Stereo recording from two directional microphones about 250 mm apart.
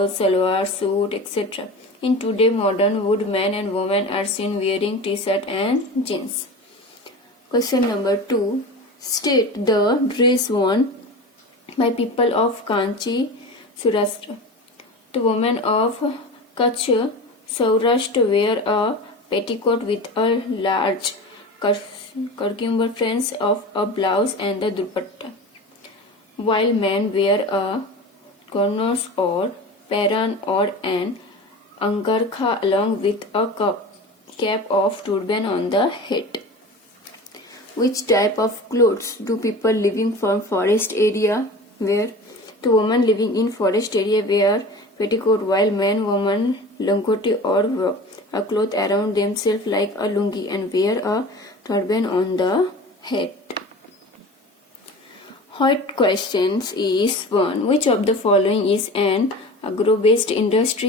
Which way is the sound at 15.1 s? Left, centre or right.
Left.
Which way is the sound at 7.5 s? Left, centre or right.
Centre.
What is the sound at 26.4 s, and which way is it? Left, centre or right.
Speech, centre.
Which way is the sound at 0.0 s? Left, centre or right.
Left.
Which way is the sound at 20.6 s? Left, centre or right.
Centre.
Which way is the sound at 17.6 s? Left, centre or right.
Centre.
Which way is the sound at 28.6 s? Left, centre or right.
Left.